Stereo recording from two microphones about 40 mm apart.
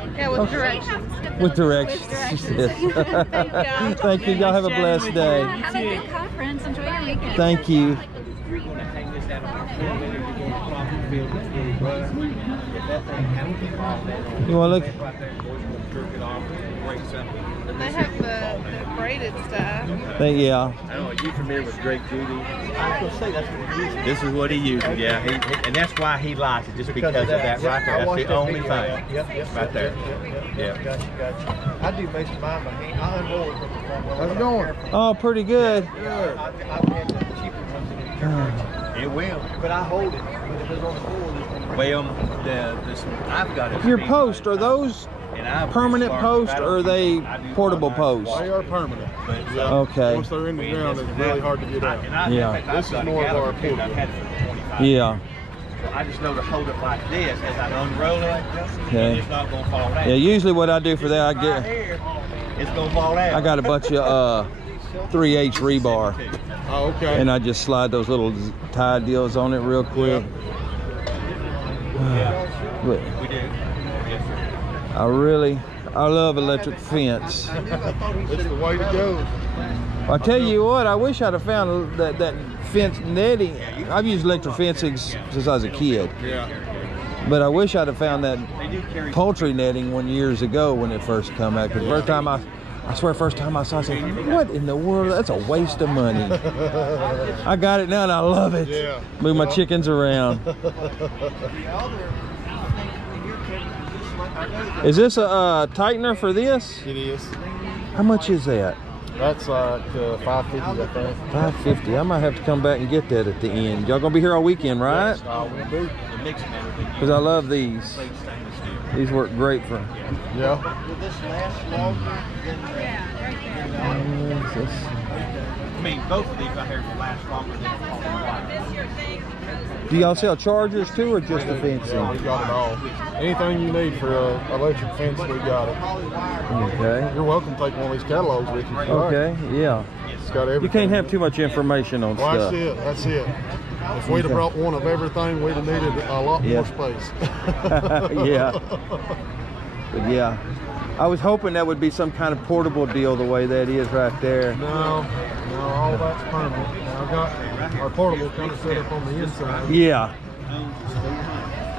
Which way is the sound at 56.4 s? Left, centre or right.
Left.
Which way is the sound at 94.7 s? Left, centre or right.
Left.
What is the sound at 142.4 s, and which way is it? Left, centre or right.
Speech, centre.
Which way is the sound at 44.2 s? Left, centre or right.
Centre.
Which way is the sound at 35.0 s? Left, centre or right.
Centre.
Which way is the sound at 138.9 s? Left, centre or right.
Left.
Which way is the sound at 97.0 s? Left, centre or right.
Left.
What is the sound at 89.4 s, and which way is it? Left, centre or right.
Speech, centre.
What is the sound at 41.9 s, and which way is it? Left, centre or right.
Speech, centre.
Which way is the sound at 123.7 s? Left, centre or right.
Centre.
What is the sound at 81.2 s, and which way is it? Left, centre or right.
Speech, left.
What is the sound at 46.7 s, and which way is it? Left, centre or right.
Speech, centre.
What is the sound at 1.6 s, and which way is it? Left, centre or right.
Speech, left.